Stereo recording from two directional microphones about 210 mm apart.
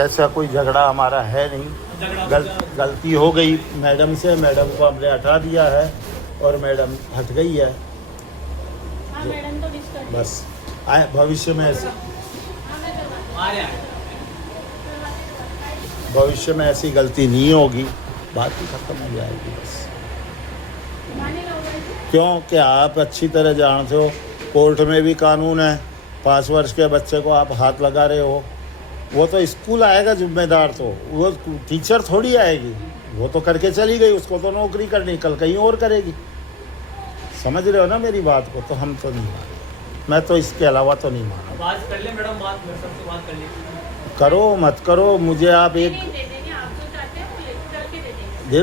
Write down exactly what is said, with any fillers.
ऐसा कोई झगड़ा हमारा है नहीं, गल, गलती हो गई मैडम से, मैडम को हमने हटा दिया है और मैडम हट गई है। हाँ, मैडम तो बस आए भविष्य में ऐसे भविष्य में ऐसी गलती नहीं होगी, बात ही खत्म हो जाएगी बस। क्योंकि आप अच्छी तरह जानते हो कोर्ट में भी कानून है, पाँच वर्ष के बच्चे को आप हाथ लगा रहे हो, वो तो स्कूल आएगा जिम्मेदार, तो वो टीचर थोड़ी आएगी, वो तो करके चली गई, उसको तो नौकरी करनी, कल कहीं और करेगी। समझ रहे हो ना मेरी बात को? तो हम तो नहीं मानते, मैं तो इसके अलावा तो नहीं मानता। बात कर ले मैडम, बात सबसे बात कर ले, करो मत करो मुझे आप एक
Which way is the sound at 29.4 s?
70° left (ahead or behind).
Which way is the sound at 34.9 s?
75° left (ahead or behind).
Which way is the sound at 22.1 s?
65° left (ahead or behind).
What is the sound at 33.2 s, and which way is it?
Speech, 45° left (ahead or behind).